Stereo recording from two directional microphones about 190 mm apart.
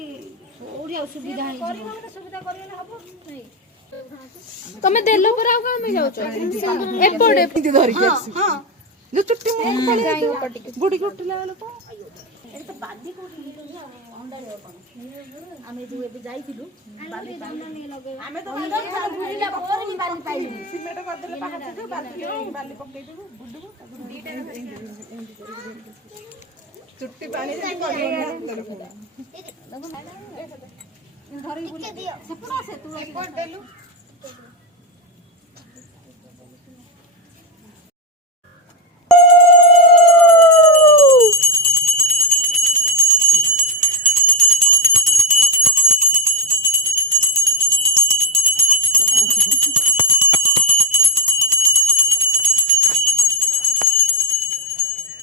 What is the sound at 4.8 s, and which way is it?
A woman's voice, 40° left (ahead or behind).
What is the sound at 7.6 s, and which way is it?
Speech, 40° right (ahead or behind).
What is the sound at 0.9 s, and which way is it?
Speech, 50° right (ahead or behind).